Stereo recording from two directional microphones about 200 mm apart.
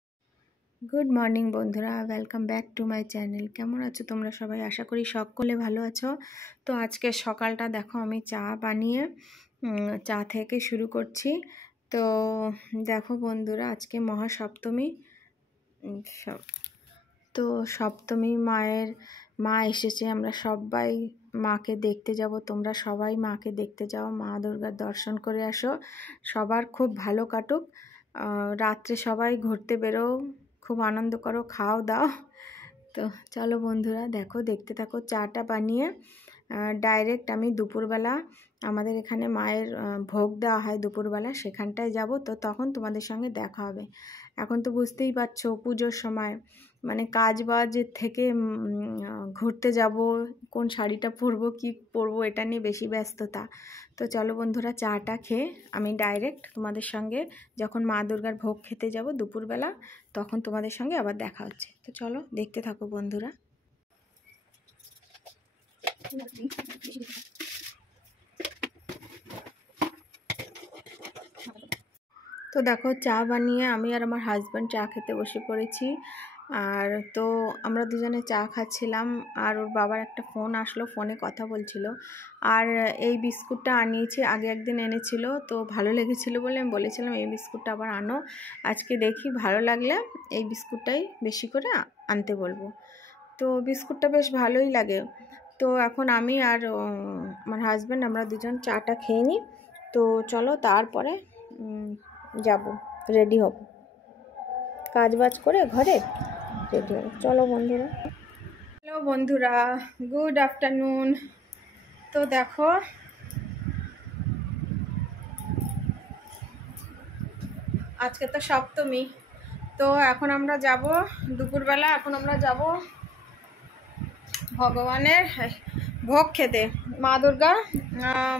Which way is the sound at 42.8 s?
15° left (ahead or behind).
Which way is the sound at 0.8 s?
15° left (ahead or behind).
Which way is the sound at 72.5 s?
15° left (ahead or behind).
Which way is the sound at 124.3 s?
10° left (ahead or behind).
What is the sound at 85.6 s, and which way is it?
Speech, 15° left (ahead or behind).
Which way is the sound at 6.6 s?
5° left (ahead or behind).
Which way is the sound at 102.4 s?
10° left (ahead or behind).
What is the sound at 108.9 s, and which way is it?
Speech, 10° right (ahead or behind).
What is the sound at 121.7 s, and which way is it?
Speech, 5° left (ahead or behind).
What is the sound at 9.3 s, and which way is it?
Speech, centre (ahead or behind).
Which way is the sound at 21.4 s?
20° left (ahead or behind).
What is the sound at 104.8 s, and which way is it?
Speech, 10° left (ahead or behind).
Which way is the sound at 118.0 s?
5° right (ahead or behind).